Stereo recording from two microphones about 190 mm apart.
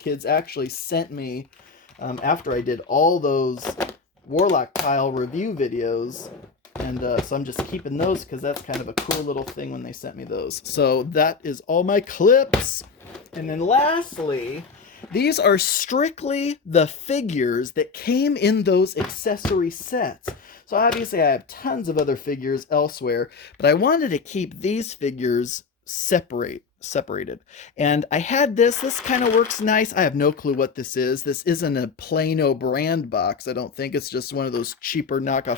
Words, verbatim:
kids actually sent me, um, after I did all those Warlock tile review videos, and uh, so I'm just keeping those because that's kind of a cool little thing when they sent me those. So that is all my clips. And then lastly, these are strictly the figures that came in those accessory sets. So obviously I have tons of other figures elsewhere, but I wanted to keep these figures separate. separated. And I had this, this kind of works nice. I have no clue what this is. This isn't a Plano brand box. I don't think it's just one of those cheaper knockoff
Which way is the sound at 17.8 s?
50° left (ahead or behind).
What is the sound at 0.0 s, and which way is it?
Speech, 55° left (ahead or behind).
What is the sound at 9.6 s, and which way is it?
Speech, 45° left (ahead or behind).